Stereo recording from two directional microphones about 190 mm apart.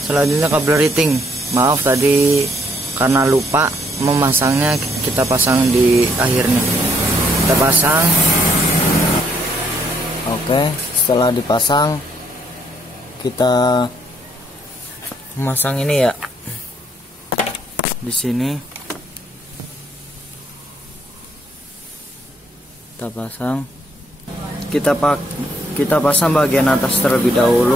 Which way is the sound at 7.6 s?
15° right (ahead or behind).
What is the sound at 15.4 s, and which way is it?
Speech, 10° left (ahead or behind).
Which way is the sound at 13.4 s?
20° left (ahead or behind).